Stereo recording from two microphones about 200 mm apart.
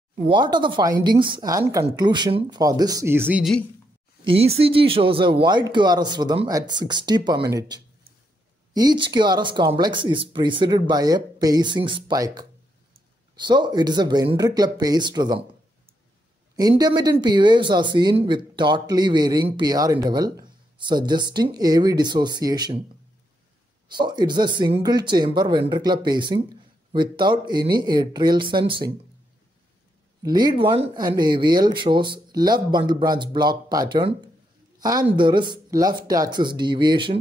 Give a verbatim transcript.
What are the findings and conclusion for this E C G? E C G shows a wide Q R S rhythm at sixty per minute. Each Q R S complex is preceded by a pacing spike. So it is a ventricular paced rhythm. Intermittent P waves are seen with totally varying P R interval, suggesting A V dissociation. So it's a single chamber ventricular pacing without any atrial sensing. Lead one and A V L shows left bundle branch block pattern and there is left axis deviation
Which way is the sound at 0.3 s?
20° right (ahead or behind).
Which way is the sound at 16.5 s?
20° right (ahead or behind).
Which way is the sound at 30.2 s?
20° right (ahead or behind).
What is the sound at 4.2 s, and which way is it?
Speech, 30° right (ahead or behind).